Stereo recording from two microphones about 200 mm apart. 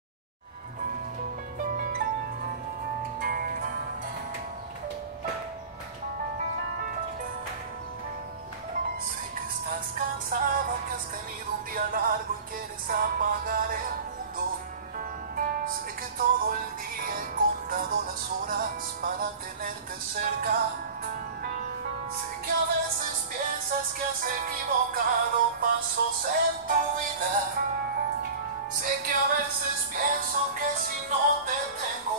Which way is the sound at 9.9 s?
45° right (ahead or behind).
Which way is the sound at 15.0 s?
45° right (ahead or behind).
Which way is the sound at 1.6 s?
45° right (ahead or behind).